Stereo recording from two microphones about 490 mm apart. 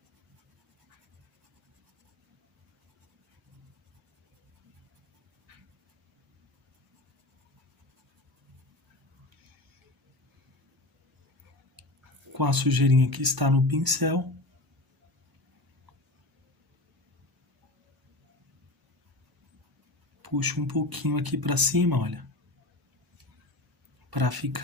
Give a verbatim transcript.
Com a sujeirinha que está no pincel, puxo um pouquinho aqui para cima, olha, para ficar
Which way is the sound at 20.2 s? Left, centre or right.
Right.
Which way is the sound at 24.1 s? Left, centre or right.
Right.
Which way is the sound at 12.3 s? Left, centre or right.
Right.